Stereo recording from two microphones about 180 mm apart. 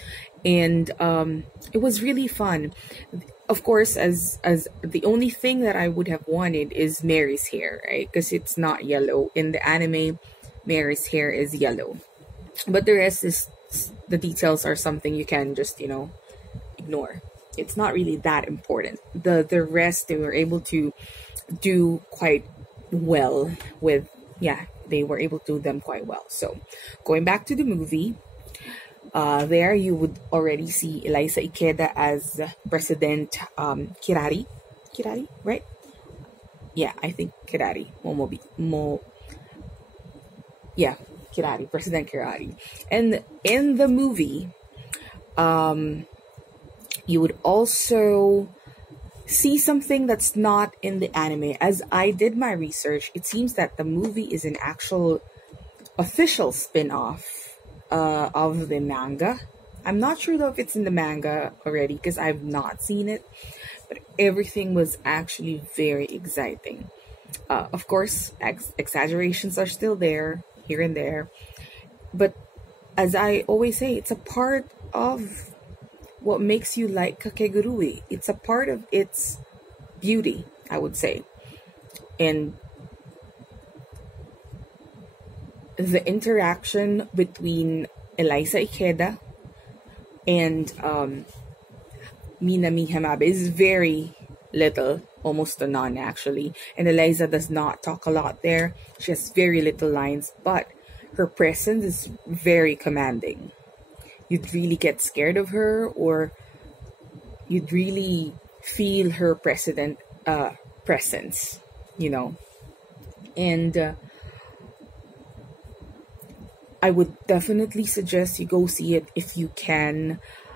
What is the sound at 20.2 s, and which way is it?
Speech, 20° left (ahead or behind).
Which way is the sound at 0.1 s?
65° right (ahead or behind).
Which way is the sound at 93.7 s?
10° left (ahead or behind).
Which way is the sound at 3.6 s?
Centre (ahead or behind).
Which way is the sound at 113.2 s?
20° left (ahead or behind).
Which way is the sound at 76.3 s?
70° right (ahead or behind).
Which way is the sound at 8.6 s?
70° right (ahead or behind).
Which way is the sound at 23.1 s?
10° left (ahead or behind).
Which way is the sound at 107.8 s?
15° left (ahead or behind).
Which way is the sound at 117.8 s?
65° right (ahead or behind).